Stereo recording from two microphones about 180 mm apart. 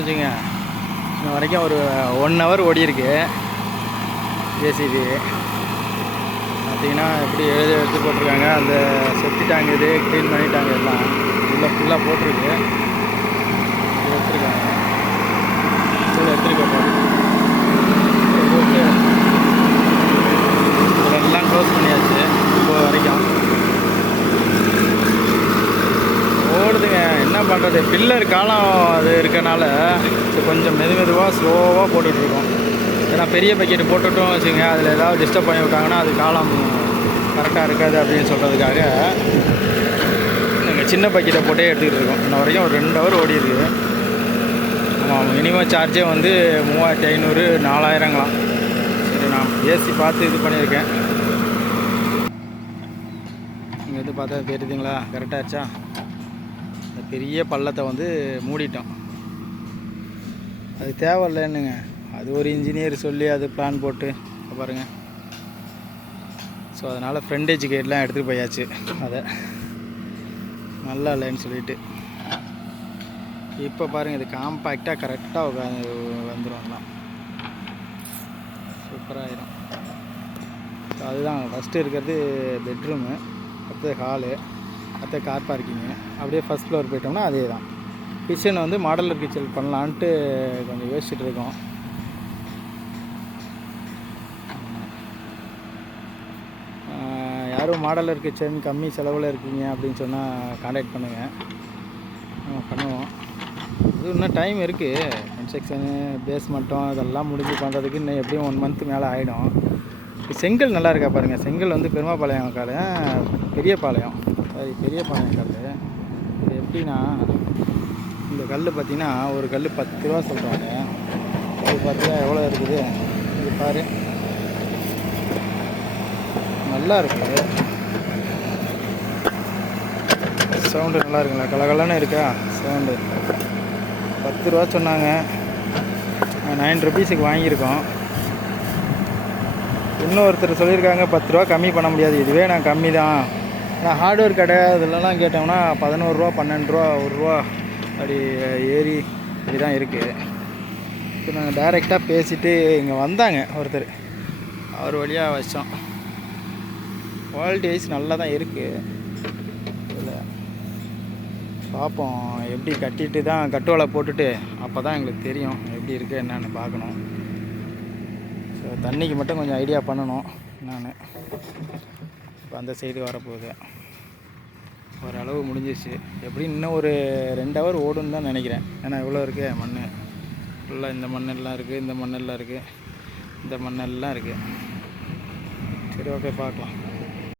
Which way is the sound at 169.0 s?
Centre (ahead or behind).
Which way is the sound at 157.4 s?
Centre (ahead or behind).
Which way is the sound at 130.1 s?
45° left (ahead or behind).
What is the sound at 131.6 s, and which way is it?
Speech, 10° right (ahead or behind).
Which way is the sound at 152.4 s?
5° right (ahead or behind).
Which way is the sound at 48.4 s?
25° left (ahead or behind).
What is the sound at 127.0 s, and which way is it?
Speech, 45° left (ahead or behind).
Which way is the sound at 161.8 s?
25° right (ahead or behind).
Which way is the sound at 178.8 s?
10° right (ahead or behind).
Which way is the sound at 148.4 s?
15° right (ahead or behind).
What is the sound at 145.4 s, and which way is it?
Speech, 10° right (ahead or behind).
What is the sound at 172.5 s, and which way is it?
Speech, 15° right (ahead or behind).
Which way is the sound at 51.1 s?
30° left (ahead or behind).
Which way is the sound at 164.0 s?
Centre (ahead or behind).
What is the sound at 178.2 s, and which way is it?
Speech, centre (ahead or behind).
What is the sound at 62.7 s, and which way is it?
Speech, centre (ahead or behind).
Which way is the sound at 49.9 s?
15° left (ahead or behind).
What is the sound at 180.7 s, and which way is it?
Speech, 5° left (ahead or behind).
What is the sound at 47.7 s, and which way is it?
Speech, 10° right (ahead or behind).